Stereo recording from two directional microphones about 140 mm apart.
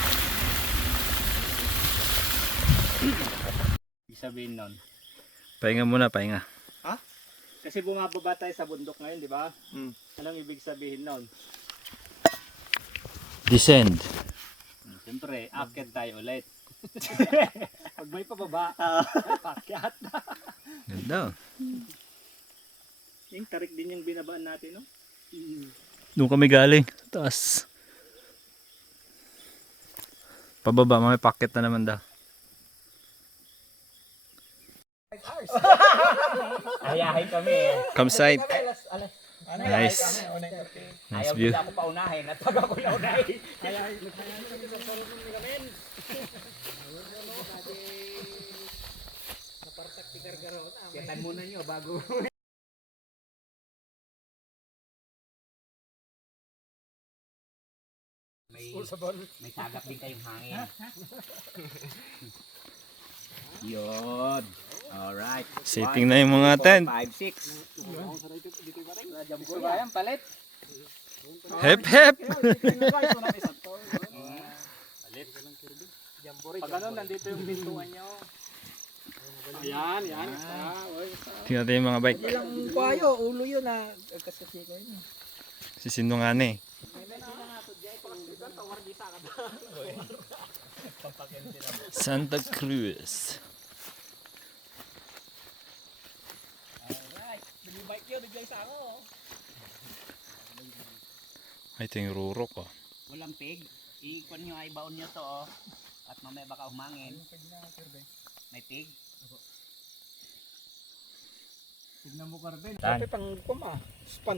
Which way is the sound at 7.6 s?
85° right.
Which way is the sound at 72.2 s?
30° left (ahead or behind).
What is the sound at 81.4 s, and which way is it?
Speech, 10° left (ahead or behind).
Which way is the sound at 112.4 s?
40° right (ahead or behind).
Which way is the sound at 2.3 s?
Centre (ahead or behind).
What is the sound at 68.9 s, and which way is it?
Snake, 40° left (ahead or behind).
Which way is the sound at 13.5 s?
30° right (ahead or behind).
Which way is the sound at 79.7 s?
45° right (ahead or behind).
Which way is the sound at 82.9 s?
40° right (ahead or behind).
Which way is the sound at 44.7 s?
75° left (ahead or behind).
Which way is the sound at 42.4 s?
45° left (ahead or behind).